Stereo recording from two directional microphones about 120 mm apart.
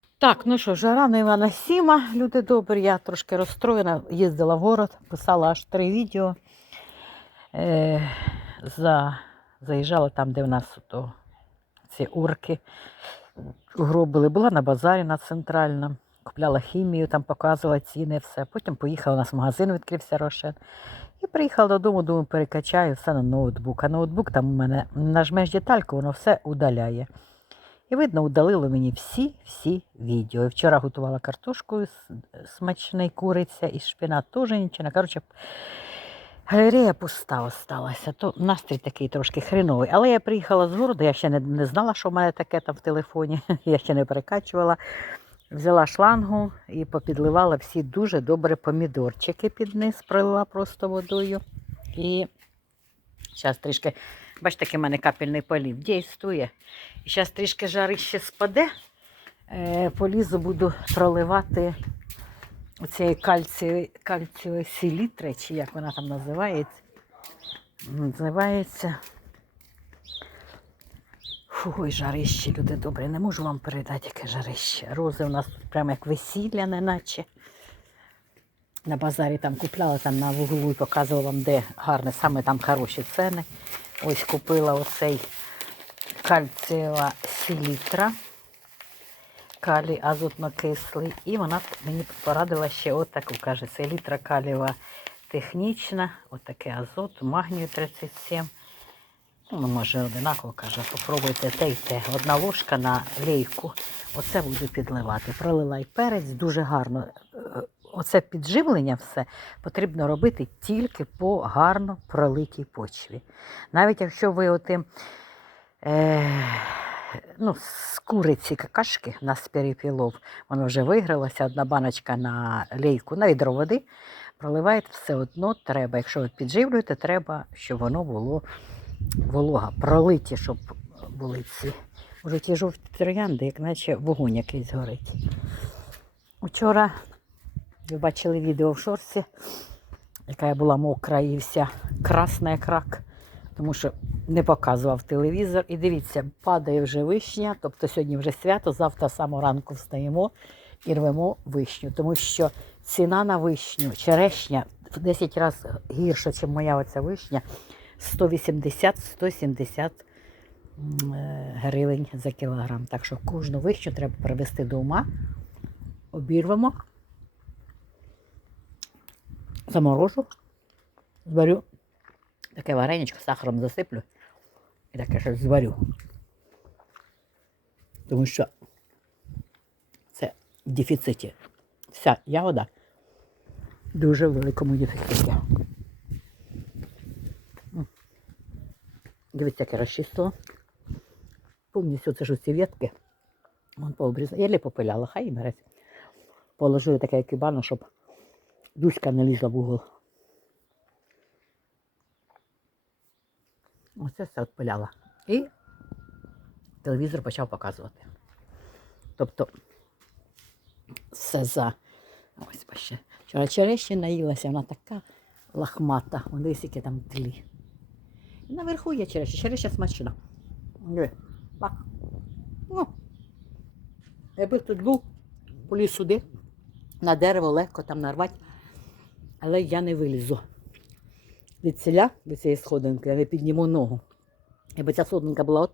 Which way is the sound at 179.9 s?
70° right (ahead or behind).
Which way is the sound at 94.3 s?
15° right (ahead or behind).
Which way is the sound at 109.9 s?
15° right (ahead or behind).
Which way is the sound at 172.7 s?
85° right.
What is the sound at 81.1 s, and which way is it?
Speech, 50° right (ahead or behind).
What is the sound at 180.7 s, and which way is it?
Speech, 75° right (ahead or behind).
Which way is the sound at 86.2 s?
15° right (ahead or behind).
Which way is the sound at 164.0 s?
90° right.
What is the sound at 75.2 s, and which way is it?
Speech, 10° right (ahead or behind).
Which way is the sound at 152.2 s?
40° right (ahead or behind).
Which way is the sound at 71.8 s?
45° right (ahead or behind).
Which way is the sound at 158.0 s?
70° right (ahead or behind).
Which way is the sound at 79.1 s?
40° right (ahead or behind).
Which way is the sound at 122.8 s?
15° right (ahead or behind).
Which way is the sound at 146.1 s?
30° right (ahead or behind).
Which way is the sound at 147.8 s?
40° right (ahead or behind).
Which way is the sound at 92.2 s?
25° right (ahead or behind).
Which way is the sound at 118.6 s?
30° right (ahead or behind).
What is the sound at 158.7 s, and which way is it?
Speech, 90° right.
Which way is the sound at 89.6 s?
30° right (ahead or behind).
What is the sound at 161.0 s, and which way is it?
Speech, 75° right (ahead or behind).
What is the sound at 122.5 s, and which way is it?
Speech, 50° right (ahead or behind).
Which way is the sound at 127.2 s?
Centre (ahead or behind).